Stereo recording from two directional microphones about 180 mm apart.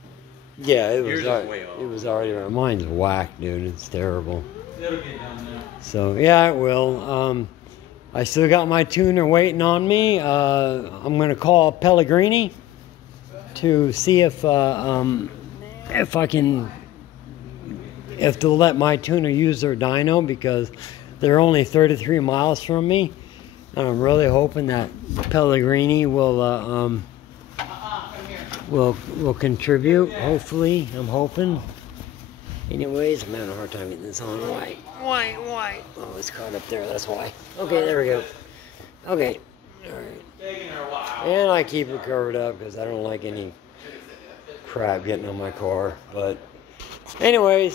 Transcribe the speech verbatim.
Yeah, it was. Already, way off. It was already. Mine's whack, dude. It's terrible. It'll get down there. So yeah, it will. Um, I still got my tuner waiting on me. Uh, I'm gonna call Pellegrini to see if uh, um, if I can if they'll let my tuner use their dyno, because they're only thirty-three miles from me, and I'm really hoping that Pellegrini will uh, um, will will contribute. Hopefully, I'm hoping. Anyways, I'm having a hard time getting this on. Why? Why? Why? Oh, it's caught up there. That's why. Okay, there we go. Okay. All right. And I keep it covered up because I don't like any crap getting on my car. But anyways,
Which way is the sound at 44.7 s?
20° left (ahead or behind).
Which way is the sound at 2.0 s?
15° left (ahead or behind).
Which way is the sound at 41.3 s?
15° left (ahead or behind).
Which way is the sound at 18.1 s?
20° left (ahead or behind).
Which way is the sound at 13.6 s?
15° left (ahead or behind).